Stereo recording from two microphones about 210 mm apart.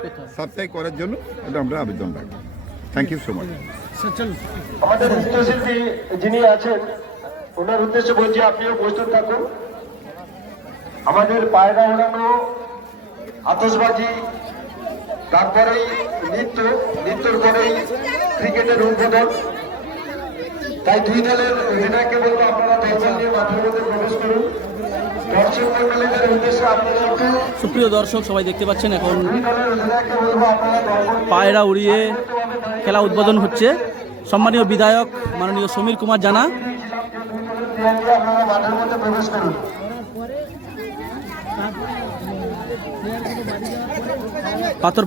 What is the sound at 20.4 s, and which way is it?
A man's voice, 45° right (ahead or behind).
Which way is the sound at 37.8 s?
15° left (ahead or behind).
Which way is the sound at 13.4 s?
30° right (ahead or behind).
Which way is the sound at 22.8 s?
50° right (ahead or behind).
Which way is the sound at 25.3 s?
45° right (ahead or behind).